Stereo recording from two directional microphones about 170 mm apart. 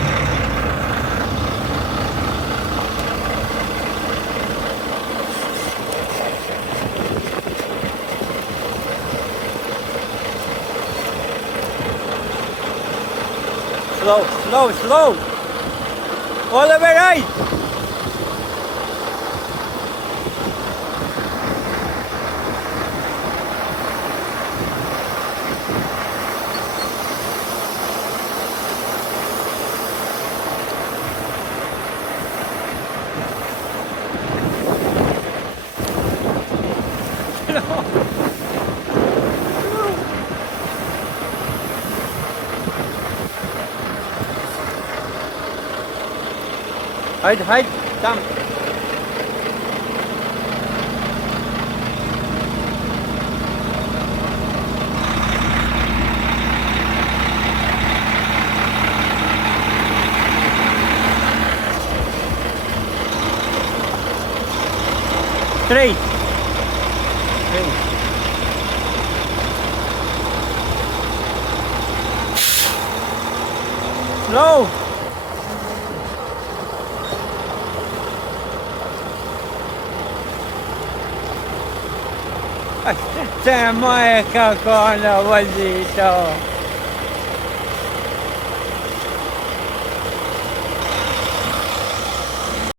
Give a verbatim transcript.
Slow, slow, slow. All the way right. Hide, hide, come. Straight. Straight. Slow. Se mueca con los bolsitos.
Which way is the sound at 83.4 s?
5° left (ahead or behind).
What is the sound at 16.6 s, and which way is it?
Speech, centre (ahead or behind).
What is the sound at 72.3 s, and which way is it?
Vehicle, 35° right (ahead or behind).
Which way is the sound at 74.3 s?
5° left (ahead or behind).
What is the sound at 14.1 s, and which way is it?
Speech, centre (ahead or behind).